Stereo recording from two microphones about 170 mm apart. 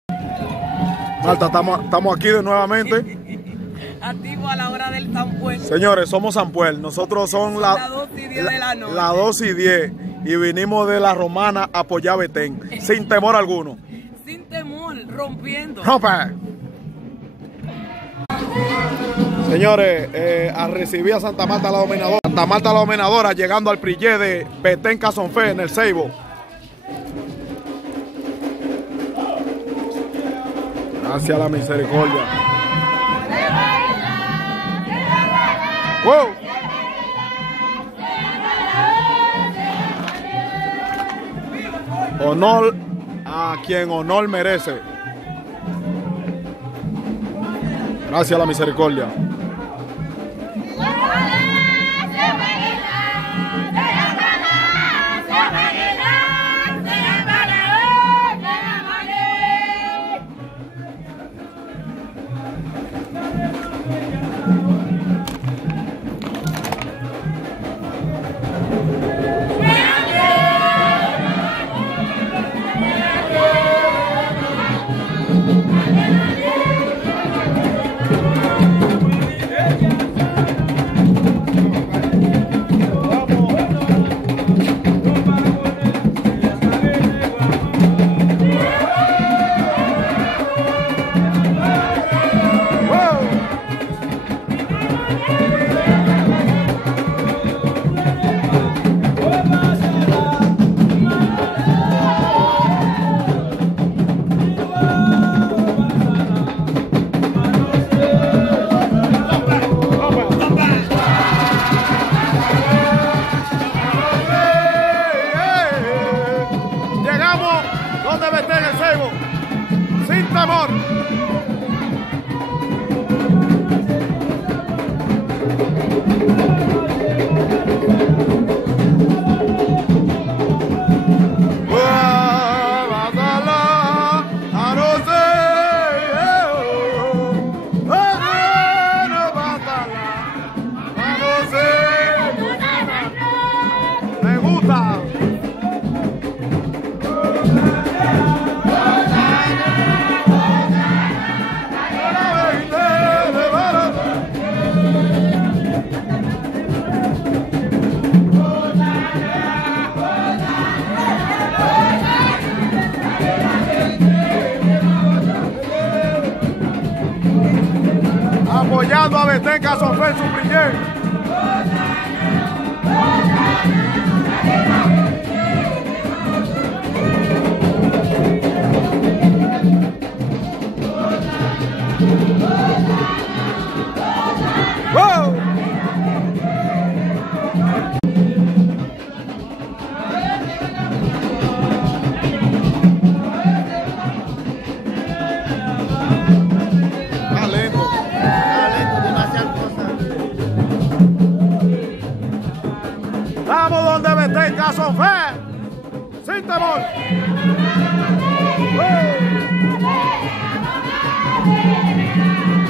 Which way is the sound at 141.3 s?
Centre (ahead or behind).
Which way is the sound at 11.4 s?
10° left (ahead or behind).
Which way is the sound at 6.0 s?
Centre (ahead or behind).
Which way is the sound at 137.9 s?
10° left (ahead or behind).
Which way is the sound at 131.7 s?
10° right (ahead or behind).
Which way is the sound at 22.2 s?
Centre (ahead or behind).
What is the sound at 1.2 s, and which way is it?
Speech, 15° left (ahead or behind).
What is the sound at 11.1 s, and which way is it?
Speech, 5° right (ahead or behind).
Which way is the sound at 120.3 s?
Centre (ahead or behind).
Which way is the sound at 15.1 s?
15° left (ahead or behind).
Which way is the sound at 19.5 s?
5° right (ahead or behind).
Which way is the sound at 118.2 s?
10° right (ahead or behind).